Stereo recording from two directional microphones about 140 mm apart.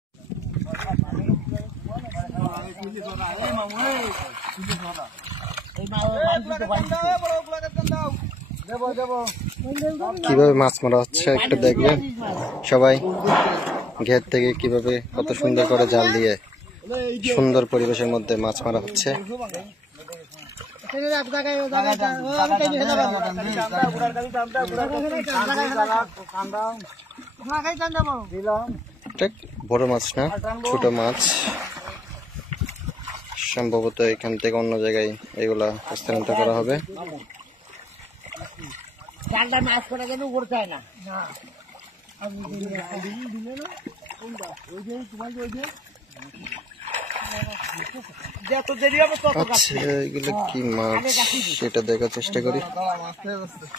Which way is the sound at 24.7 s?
10° right (ahead or behind).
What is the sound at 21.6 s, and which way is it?
Speech, 30° right (ahead or behind).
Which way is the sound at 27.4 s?
10° right (ahead or behind).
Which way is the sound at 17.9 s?
Centre (ahead or behind).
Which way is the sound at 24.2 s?
Centre (ahead or behind).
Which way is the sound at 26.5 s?
10° left (ahead or behind).